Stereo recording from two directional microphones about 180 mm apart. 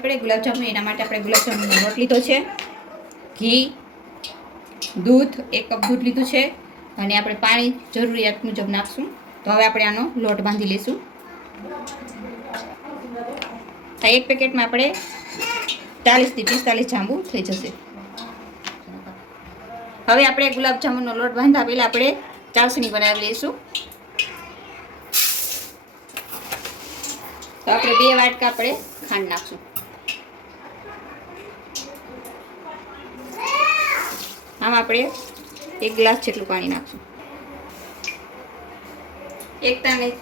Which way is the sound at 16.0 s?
45° right (ahead or behind).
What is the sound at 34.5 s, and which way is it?
Speech, 40° right (ahead or behind).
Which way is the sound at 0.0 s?
55° right (ahead or behind).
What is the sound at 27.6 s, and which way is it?
Speech, 50° right (ahead or behind).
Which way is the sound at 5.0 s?
50° right (ahead or behind).